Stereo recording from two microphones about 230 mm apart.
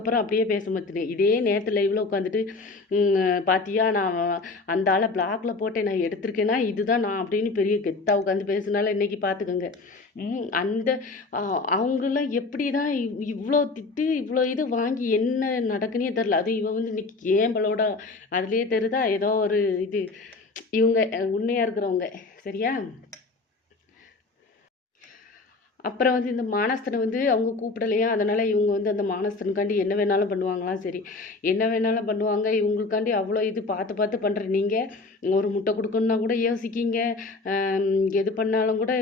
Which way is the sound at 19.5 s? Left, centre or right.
Left.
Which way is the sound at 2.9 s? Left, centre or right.
Left.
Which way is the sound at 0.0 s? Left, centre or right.
Left.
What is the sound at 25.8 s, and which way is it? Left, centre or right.
Speech, left.